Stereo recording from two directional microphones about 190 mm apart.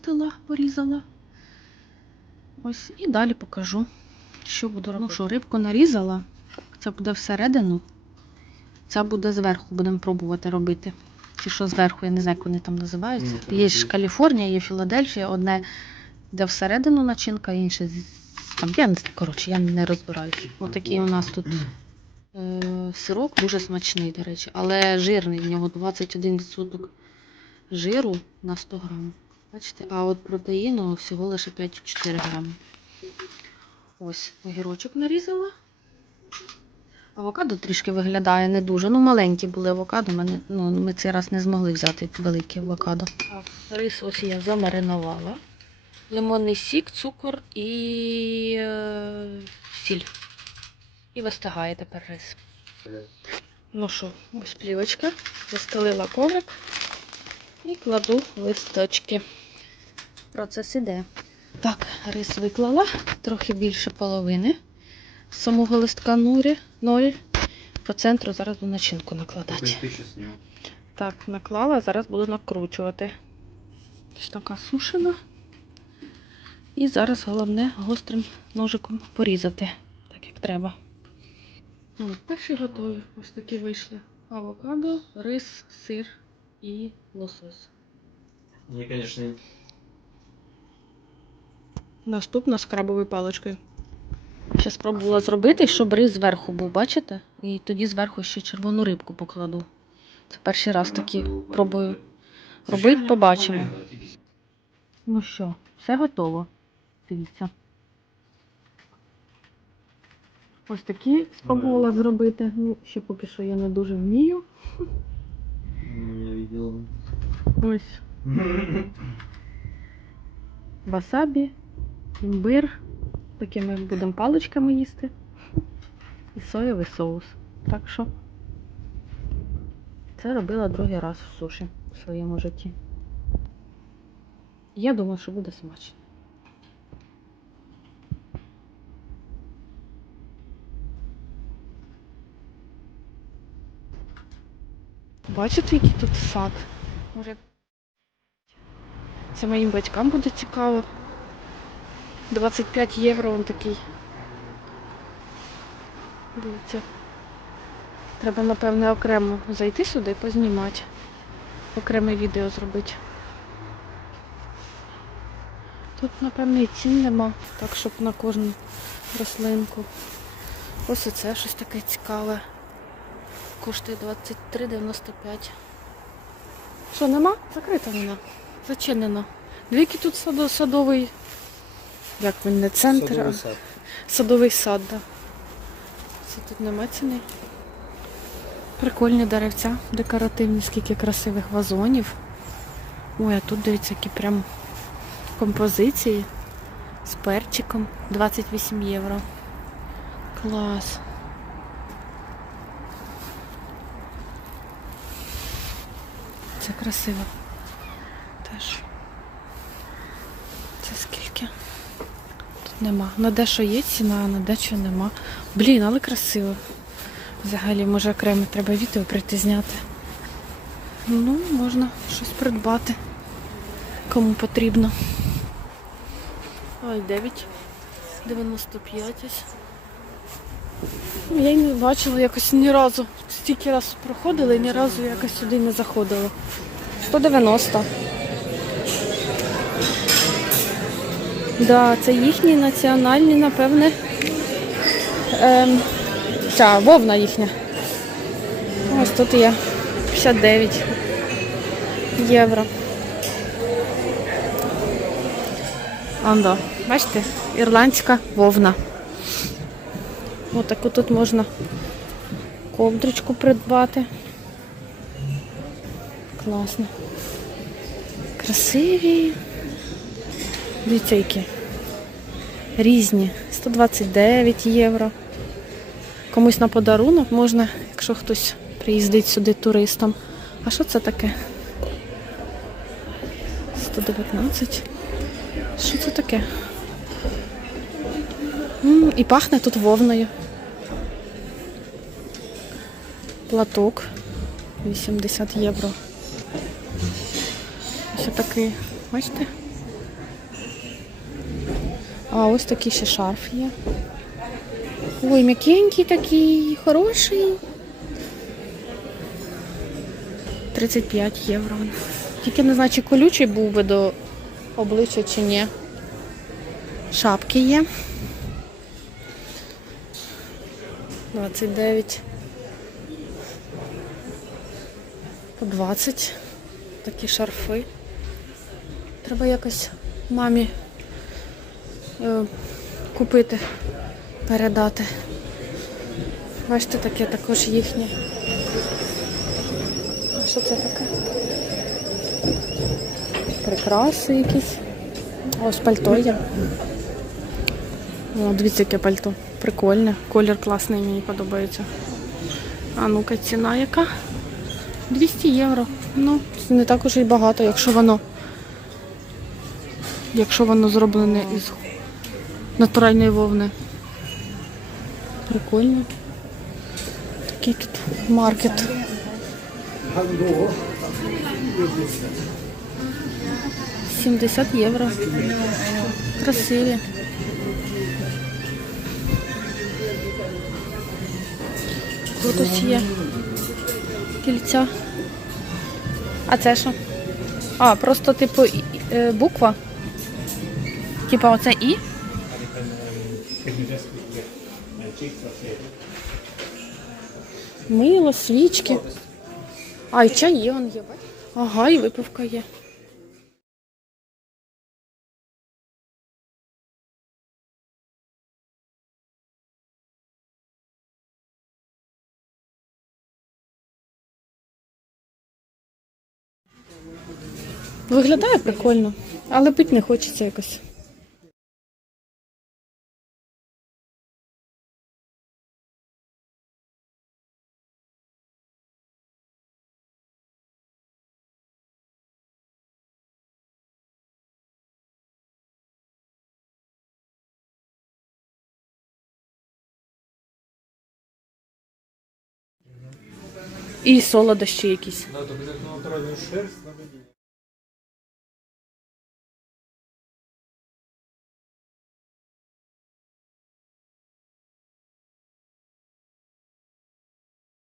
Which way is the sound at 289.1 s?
Centre (ahead or behind).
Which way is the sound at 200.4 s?
10° left (ahead or behind).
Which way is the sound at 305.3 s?
10° left (ahead or behind).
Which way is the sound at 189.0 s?
Centre (ahead or behind).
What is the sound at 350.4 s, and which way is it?
A woman's voice, 5° right (ahead or behind).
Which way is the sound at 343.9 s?
15° left (ahead or behind).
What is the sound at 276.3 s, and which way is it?
Speech, centre (ahead or behind).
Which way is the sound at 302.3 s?
20° left (ahead or behind).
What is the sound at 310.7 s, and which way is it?
Speech, 10° left (ahead or behind).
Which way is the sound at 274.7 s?
Centre (ahead or behind).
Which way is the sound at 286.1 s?
Centre (ahead or behind).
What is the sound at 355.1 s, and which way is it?
A woman's voice, centre (ahead or behind).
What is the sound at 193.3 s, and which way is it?
Speech, 5° left (ahead or behind).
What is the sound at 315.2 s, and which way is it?
Speech, 20° right (ahead or behind).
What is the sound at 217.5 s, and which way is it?
Speech, 5° left (ahead or behind).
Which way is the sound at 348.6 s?
15° left (ahead or behind).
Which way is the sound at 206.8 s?
25° left (ahead or behind).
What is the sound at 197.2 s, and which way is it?
Speech, 5° left (ahead or behind).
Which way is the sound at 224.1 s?
Centre (ahead or behind).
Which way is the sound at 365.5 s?
35° left (ahead or behind).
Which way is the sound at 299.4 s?
5° left (ahead or behind).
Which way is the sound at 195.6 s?
5° left (ahead or behind).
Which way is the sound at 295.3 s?
10° left (ahead or behind).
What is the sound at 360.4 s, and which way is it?
A woman's voice, 5° left (ahead or behind).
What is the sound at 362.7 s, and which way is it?
A woman's voice, centre (ahead or behind).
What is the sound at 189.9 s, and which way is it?
Speech, 20° left (ahead or behind).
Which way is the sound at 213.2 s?
Centre (ahead or behind).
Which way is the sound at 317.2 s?
10° left (ahead or behind).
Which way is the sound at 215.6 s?
5° left (ahead or behind).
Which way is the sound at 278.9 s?
15° left (ahead or behind).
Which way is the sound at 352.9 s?
Centre (ahead or behind).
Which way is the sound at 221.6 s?
15° left (ahead or behind).